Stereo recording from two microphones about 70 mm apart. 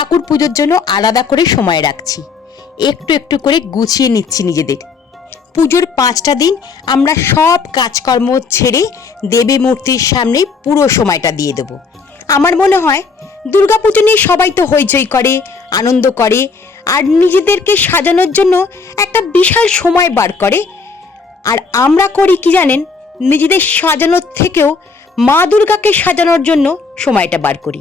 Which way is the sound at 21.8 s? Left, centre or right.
Left.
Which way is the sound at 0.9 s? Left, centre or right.
Left.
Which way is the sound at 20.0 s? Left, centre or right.
Left.